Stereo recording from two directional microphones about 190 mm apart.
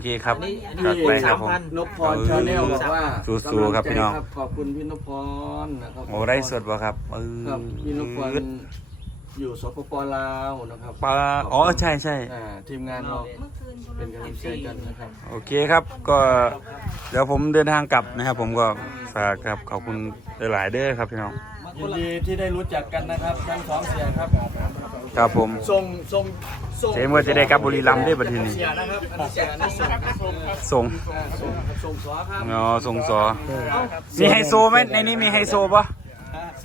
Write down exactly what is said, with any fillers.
โอเคครับจัดไปครับผมนพพรชาแนลบอกว่าสู้ๆครับพี่น้องขอบคุณพี่นพพรนะครับโอ้ได้สดบ่ครับเออพี่นพพรอยู่สปป.ลาวนะครับอ๋อใช่ใช่ทีมงานเราเป็นกำลังใจกันนะครับโอเคครับก็เดี๋ยวผมเดินทางกลับนะครับผมก็ฝากครับขอบคุณหลายๆเด้อครับพี่น้องยินดีที่ได้รู้จักกันนะครับทั้งสองเสียครับครับผมส่งส่งเสียงว่าจะได้กลับบุรีรัมย์ได้บัดทีนี้ส่งส่งส่งสอครับอ๋อส่งสอมีไฮโซไหมในนี้มีไฮโซปะ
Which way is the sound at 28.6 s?
45° left (ahead or behind).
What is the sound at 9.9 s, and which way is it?
Speech, centre (ahead or behind).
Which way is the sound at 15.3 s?
10° left (ahead or behind).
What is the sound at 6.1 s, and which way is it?
Speech, 15° left (ahead or behind).